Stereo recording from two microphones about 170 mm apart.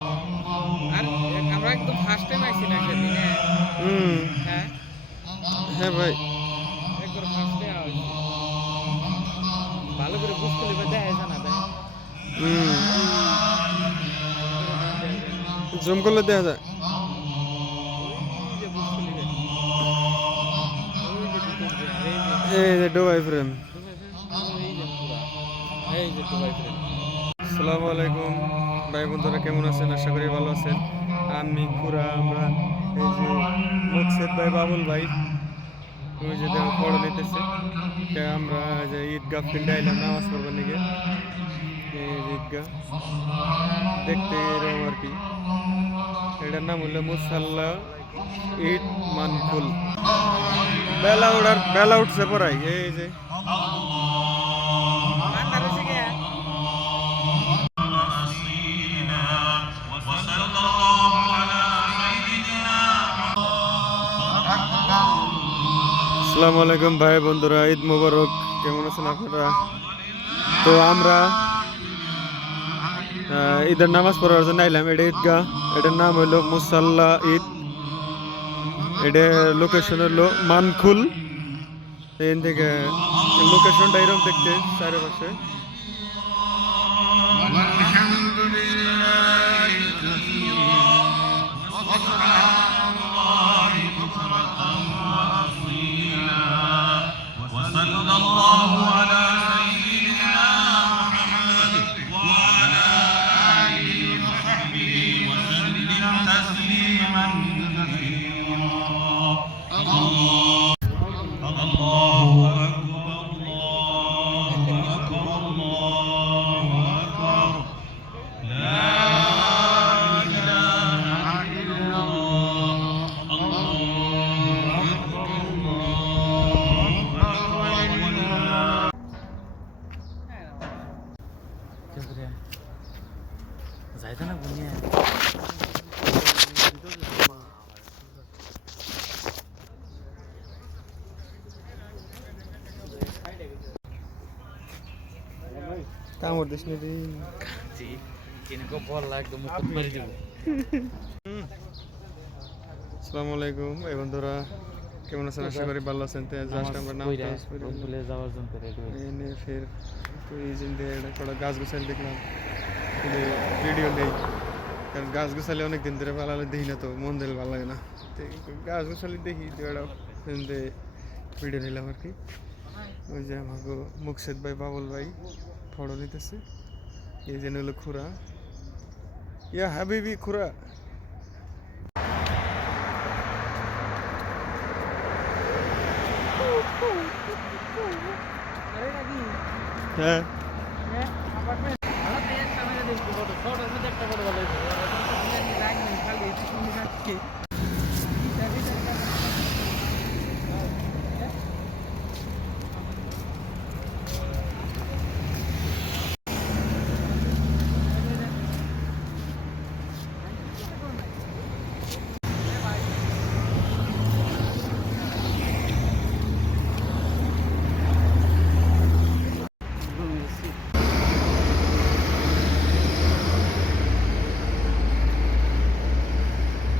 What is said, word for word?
আর আমরা একদম first time আইছি না সেদিন হুম হ্যাঁ হ্যাঁ ভাই একবার ফার্স্ট টাইম আইছি ভালো করে বুঝতে লিবে দেখা যায় না ভাই হুম জুম করলে দেখা যায় এই যে ডুবাই ফ্রেম এই যে ডুবাই ফ্রেম আসসালামু আলাইকুম ভাই বন্ধুরা কেমন আছেন আশা করি ভালো আছেন আমি পুরা আমরা এই যে মুকসেদ ভাই বাবুল ভাই ওই যে দেখো পড়া নিতেছে আমরা যে ঈদগাহ ফিল্ডে আইলাম নামাজ পড়বার নিকে এই ঈদগাহ দেখতে এরকম আর কি এটার নাম হলো মুসাল্লা ঈদ মানফুল বেলা উড়ার বেলা উঠছে পড়াই এই যে আসসালামু আলাইকুম ভাই বন্ধুরা ঈদ মোবারক কেমন আছেন আপনারা তো আমরা ঈদের নামাজ পড়ার জন্য আইলাম এটা ঈদগাহ এটার নাম হলো মুসাল্লা ঈদ এটা লোকেশন হলো মানখুল এখান থেকে লোকেশনটা এরকম দেখতে চারিপাশে যাইতে না বুনিয়া কামড় দিস না রে জি কিনকো বল একদম মুখ মেরে দিব আসসালামু আলাইকুম এই বন্ধুরা কেমন আছেন আশা করি ভালো আছেন তো জাস্ট আমরা নাম পাস করে ভুলে যাওয়ার জন্য রেডি এনে ফের তো এই জিন্দে এটা কড়া গাছ গোছাল দেখলাম ভিডিও নেই কারণ গাছ গোছালে অনেক দিন ধরে ভালো দেখি না তো মন দিলে ভালো লাগে না তো গাছ গোছালে দেখি তো এটা ভিডিও নিলাম আর কি ওই যে আমাকে মুকসেদ ভাই বাবুল ভাই ফটো নিতেছে এই যে হলো খুরা ইয়া হাবিবি খুরা হ্যাঁ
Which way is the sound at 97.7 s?
30° right (ahead or behind).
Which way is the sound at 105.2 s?
35° right (ahead or behind).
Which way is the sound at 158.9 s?
Centre (ahead or behind).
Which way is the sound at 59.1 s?
5° left (ahead or behind).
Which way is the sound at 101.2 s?
70° right (ahead or behind).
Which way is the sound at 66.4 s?
40° left (ahead or behind).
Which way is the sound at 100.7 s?
40° right (ahead or behind).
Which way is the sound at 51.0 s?
5° right (ahead or behind).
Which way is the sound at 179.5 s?
15° left (ahead or behind).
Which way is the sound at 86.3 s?
65° right (ahead or behind).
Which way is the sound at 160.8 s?
Centre (ahead or behind).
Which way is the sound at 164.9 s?
Centre (ahead or behind).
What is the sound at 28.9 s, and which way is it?
A man's voice, centre (ahead or behind).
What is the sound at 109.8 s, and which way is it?
Mantra, 70° right (ahead or behind).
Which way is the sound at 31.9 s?
10° right (ahead or behind).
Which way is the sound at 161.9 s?
60° left (ahead or behind).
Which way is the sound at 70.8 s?
40° left (ahead or behind).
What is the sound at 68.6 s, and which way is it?
Speech, 15° left (ahead or behind).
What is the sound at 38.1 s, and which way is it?
Mantra, 5° right (ahead or behind).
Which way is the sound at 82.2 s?
25° left (ahead or behind).